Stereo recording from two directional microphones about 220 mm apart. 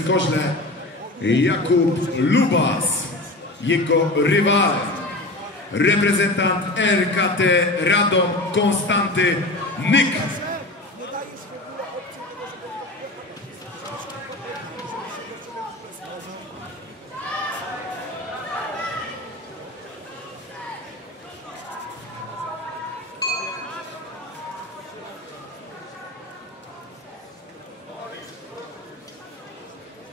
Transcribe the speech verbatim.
W koźle Jakub Lubas, jego rywal, reprezentant R K T Radom Konstanty Nyk.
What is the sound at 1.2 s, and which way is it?
A man's voice, 55° left (ahead or behind).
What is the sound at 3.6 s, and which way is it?
A man's voice, 55° left (ahead or behind).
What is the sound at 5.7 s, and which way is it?
A man's voice, 55° left (ahead or behind).